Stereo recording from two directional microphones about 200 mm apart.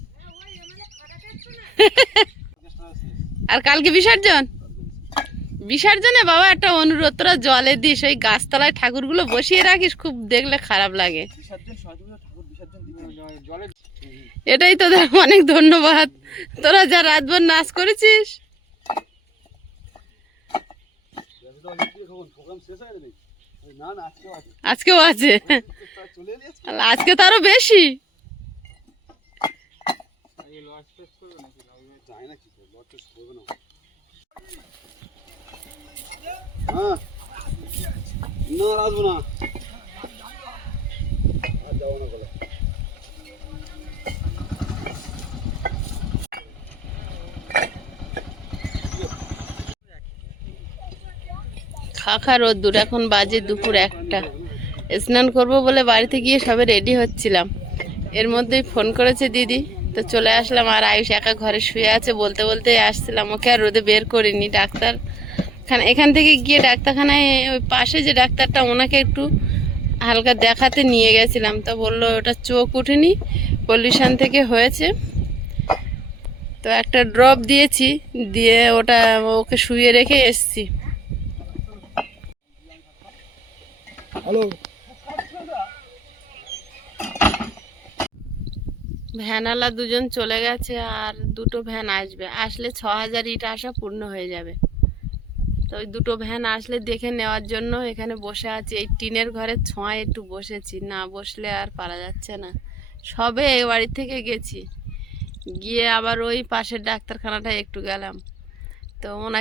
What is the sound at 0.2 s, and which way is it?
Bird, 35° right (ahead or behind).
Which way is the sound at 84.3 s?
35° right (ahead or behind).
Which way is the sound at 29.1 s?
25° left (ahead or behind).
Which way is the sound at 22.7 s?
20° left (ahead or behind).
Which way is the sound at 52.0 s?
Centre (ahead or behind).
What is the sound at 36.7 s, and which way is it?
Speech, 10° right (ahead or behind).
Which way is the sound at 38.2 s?
35° right (ahead or behind).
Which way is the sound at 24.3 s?
5° left (ahead or behind).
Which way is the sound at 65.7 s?
Centre (ahead or behind).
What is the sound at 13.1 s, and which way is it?
Cowbell, 40° left (ahead or behind).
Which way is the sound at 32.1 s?
25° left (ahead or behind).